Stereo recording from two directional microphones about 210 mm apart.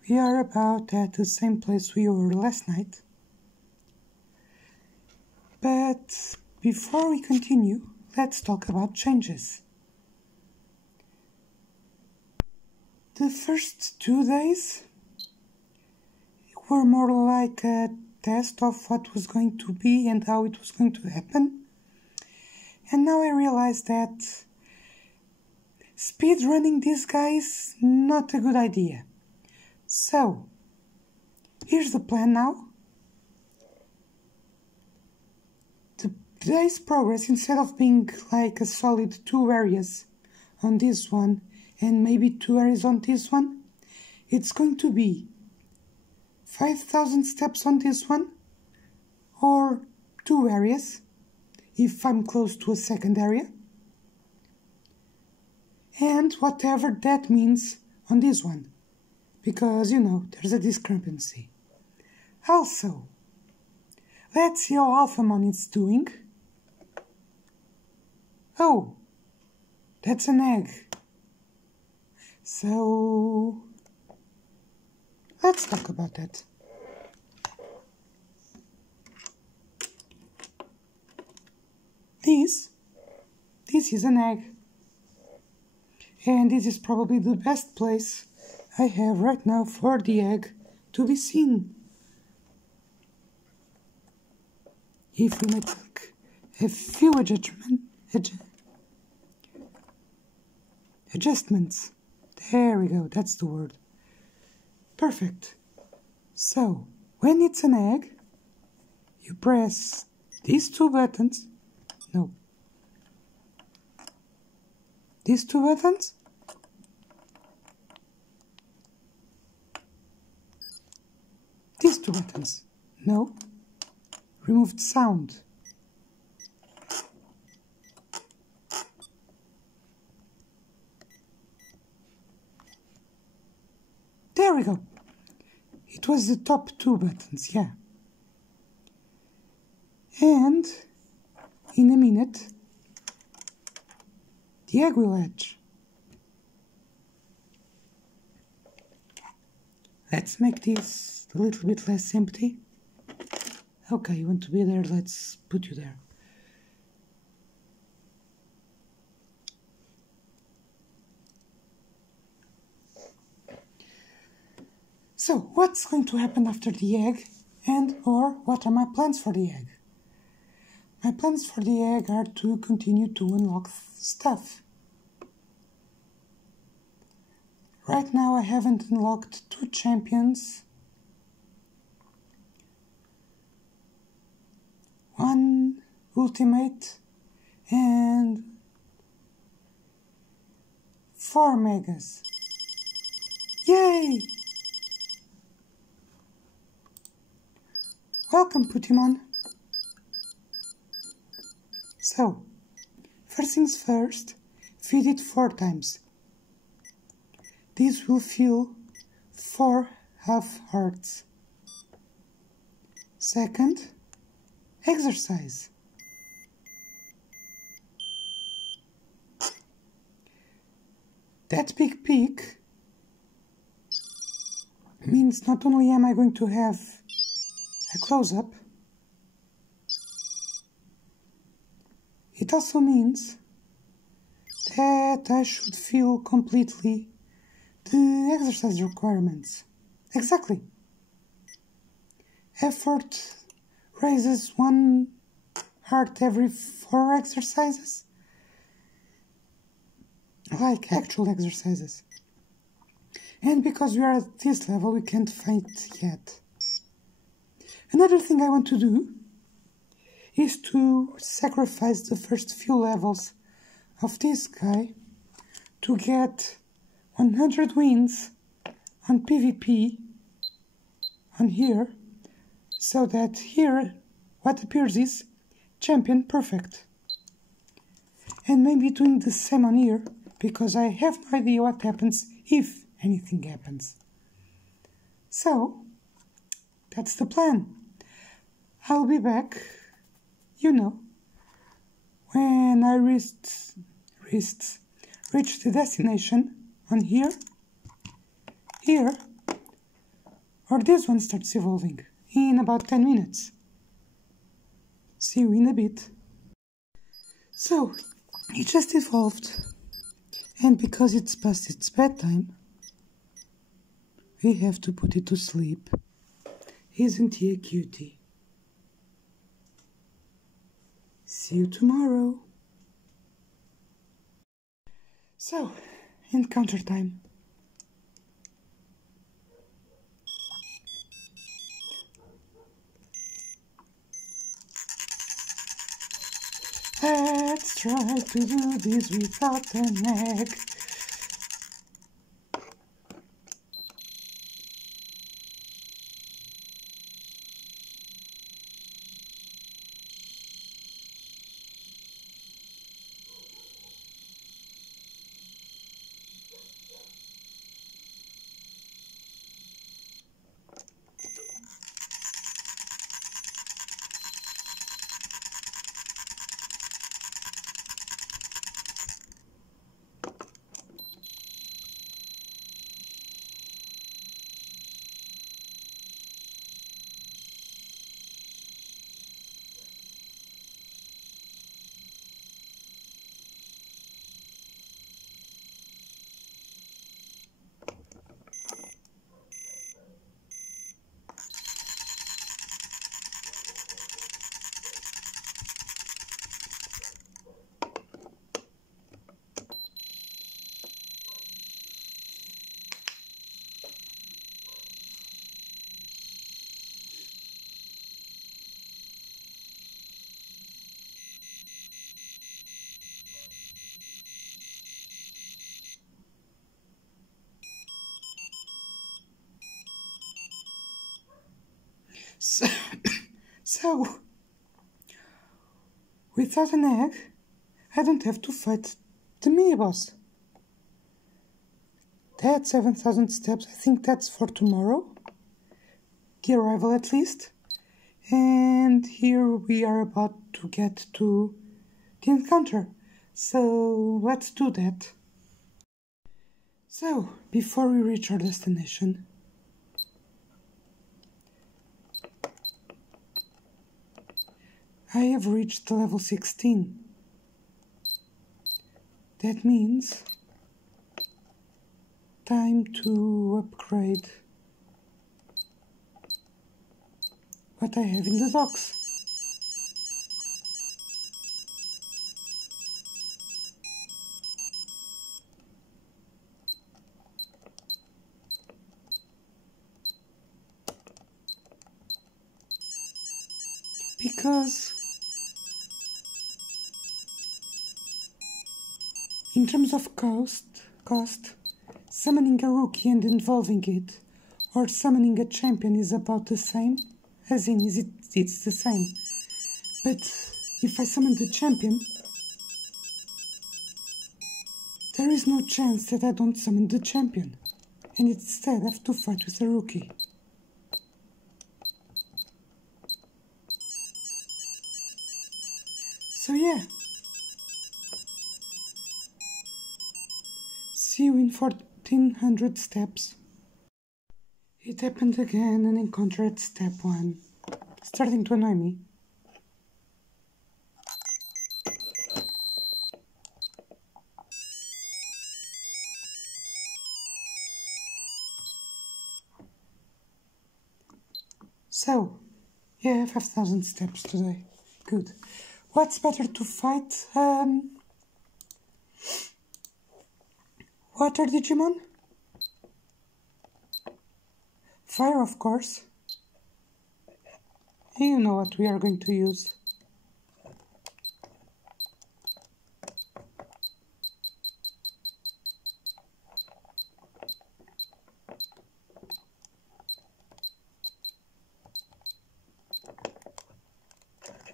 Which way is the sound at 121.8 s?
15° left (ahead or behind).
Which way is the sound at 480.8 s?
15° left (ahead or behind).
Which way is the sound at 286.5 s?
5° left (ahead or behind).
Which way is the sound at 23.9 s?
10° left (ahead or behind).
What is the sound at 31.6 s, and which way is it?
Speech, 10° left (ahead or behind).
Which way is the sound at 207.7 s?
15° left (ahead or behind).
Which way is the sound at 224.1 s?
15° right (ahead or behind).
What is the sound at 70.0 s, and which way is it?
Speech, 10° left (ahead or behind).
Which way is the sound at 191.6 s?
15° left (ahead or behind).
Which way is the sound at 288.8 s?
5° left (ahead or behind).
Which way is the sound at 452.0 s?
10° left (ahead or behind).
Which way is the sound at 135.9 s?
15° left (ahead or behind).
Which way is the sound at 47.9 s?
15° left (ahead or behind).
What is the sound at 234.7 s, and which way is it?
Speech, 15° left (ahead or behind).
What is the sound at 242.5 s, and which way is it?
Speech, 20° left (ahead or behind).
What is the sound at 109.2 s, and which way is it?
A woman's voice, 10° left (ahead or behind).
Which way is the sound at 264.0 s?
20° left (ahead or behind).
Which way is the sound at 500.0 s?
10° left (ahead or behind).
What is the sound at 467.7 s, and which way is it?
Speech, 10° left (ahead or behind).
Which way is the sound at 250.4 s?
20° left (ahead or behind).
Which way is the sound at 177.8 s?
20° left (ahead or behind).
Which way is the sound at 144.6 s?
15° left (ahead or behind).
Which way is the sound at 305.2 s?
5° left (ahead or behind).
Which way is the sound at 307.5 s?
5° left (ahead or behind).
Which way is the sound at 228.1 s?
15° left (ahead or behind).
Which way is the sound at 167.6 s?
10° left (ahead or behind).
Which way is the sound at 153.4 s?
5° left (ahead or behind).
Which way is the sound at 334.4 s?
35° left (ahead or behind).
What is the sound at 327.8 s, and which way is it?
Tick, 60° left (ahead or behind).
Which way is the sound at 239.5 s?
15° left (ahead or behind).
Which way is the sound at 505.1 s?
10° left (ahead or behind).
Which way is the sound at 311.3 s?
20° left (ahead or behind).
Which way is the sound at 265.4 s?
30° left (ahead or behind).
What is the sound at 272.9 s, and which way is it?
Speech, 5° left (ahead or behind).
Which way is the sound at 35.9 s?
15° left (ahead or behind).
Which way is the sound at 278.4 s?
10° left (ahead or behind).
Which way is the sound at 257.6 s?
20° left (ahead or behind).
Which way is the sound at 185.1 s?
15° left (ahead or behind).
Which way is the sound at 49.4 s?
20° left (ahead or behind).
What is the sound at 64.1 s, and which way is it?
Speech, 10° left (ahead or behind).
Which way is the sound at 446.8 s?
5° left (ahead or behind).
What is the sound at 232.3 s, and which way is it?
Speech, 15° left (ahead or behind).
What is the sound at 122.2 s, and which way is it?
Speech, 15° left (ahead or behind).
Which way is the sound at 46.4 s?
20° left (ahead or behind).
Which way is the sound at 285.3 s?
15° left (ahead or behind).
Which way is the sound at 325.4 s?
5° left (ahead or behind).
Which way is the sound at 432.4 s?
20° left (ahead or behind).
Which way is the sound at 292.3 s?
10° left (ahead or behind).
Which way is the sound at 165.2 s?
20° left (ahead or behind).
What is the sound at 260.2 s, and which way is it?
Speech, 10° left (ahead or behind).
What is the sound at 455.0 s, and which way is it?
Speech, 10° left (ahead or behind).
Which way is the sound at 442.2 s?
5° left (ahead or behind).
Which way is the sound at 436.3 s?
15° left (ahead or behind).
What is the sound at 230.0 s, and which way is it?
Ringtone, 15° right (ahead or behind).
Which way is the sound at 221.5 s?
20° left (ahead or behind).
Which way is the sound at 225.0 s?
20° left (ahead or behind).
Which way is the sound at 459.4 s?
10° left (ahead or behind).